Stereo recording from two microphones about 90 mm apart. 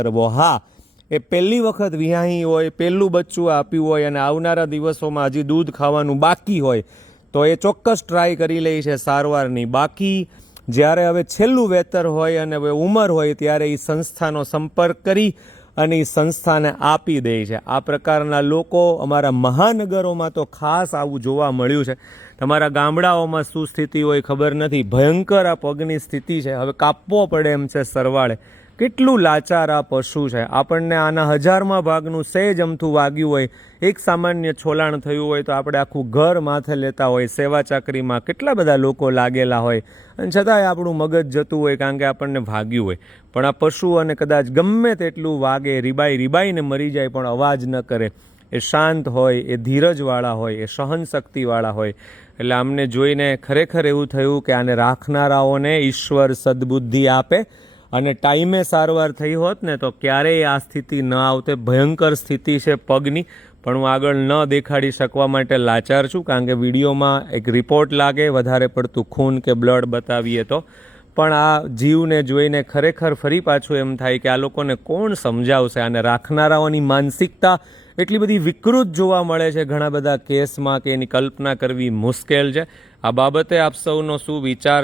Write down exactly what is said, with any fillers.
કરવો। હા, એ પહેલી વખત વિયાહી હોય, પહેલું બચ્ચું આપ્યું હોય અને આવનારા દિવસોમાં હજી દૂધ ખાવાનું બાકી હોય તો એ ચોક્કસ ટ્રાય કરી લે છે સારવારની। બાકી જ્યારે હવે છેલ્લું વેતર હોય અને હવે ઉંમર હોય ત્યારે એ સંસ્થાનો સંપર્ક કરી અને એ સંસ્થાને આપી દે છે। આ પ્રકારના લોકો અમારા મહાનગરોમાં તો ખાસ આવું જોવા મળ્યું છે। તમારા ગામડાઓમાં શું સ્થિતિ હોય ખબર નથી, ભયંકર આ પગની સ્થિતિ છે, હવે કાપવો પડે એમ છે સરવાળે। કેટલું લાચાર આ પશુ છે। આપણને આના હજારમાં ભાગનું સહેજ અમથું વાગ્યું હોય, એક સામાન્ય છોલાણ થયું હોય તો આપણે આખું ઘર માથે લેતા હોય। સેવા ચાકરીમાં કેટલા બધા લોકો લાગેલા હોય અને છતાંય આપણું મગજ જતું હોય કારણ કે આપણને વાગ્યું હોય। પણ આ પશુ અને કદાચ ગમે તેટલું વાગે, રીબાઈ રીબાઈને મરી જાય પણ અવાજ ન કરે, એ શાંત હોય, એ ધીરજવાળા હોય, એ સહનશક્તિવાળા હોય। એટલે આમને જોઈને ખરેખર એવું થયું કે આને રાખનારાઓને ઈશ્વર સદબુદ્ધિ આપે અને ટાઈમે સારવાર થઈ હોત ને તો ક્યારેય આ સ્થિતિ ન આવતે। ભયંકર સ્થિતિ છે પગની, પણ હું આગળ ન દેખાડી શકવા માટે લાચાર છું કારણ કે વિડીયોમાં એક રિપોર્ટ લાગે, વધારે પડતું ખૂન કે બ્લડ બતાવીએ તો। પણ આ જીવને જોઈને ખરેખર ફરી પાછું એમ થાય કે આ લોકોને કોણ સમજાવશે। આને રાખનારાઓની માનસિકતા એટલી બધી વિકૃત જોવા મળે છે ઘણા બધા કેસમાં કે એની કલ્પના કરવી મુશ્કેલ છે। આ બાબતે આપ સૌનો શું વિચાર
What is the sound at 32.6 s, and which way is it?
Speech, 40° left (ahead or behind).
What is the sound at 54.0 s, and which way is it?
A man's voice, 25° left (ahead or behind).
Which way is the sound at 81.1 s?
10° left (ahead or behind).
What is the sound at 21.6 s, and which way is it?
A man's voice, 50° left (ahead or behind).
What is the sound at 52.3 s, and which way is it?
Speech, 10° left (ahead or behind).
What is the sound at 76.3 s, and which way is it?
A man's voice, 35° left (ahead or behind).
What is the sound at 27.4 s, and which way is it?
Speech, 30° left (ahead or behind).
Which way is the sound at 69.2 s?
65° left (ahead or behind).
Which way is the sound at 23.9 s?
65° left (ahead or behind).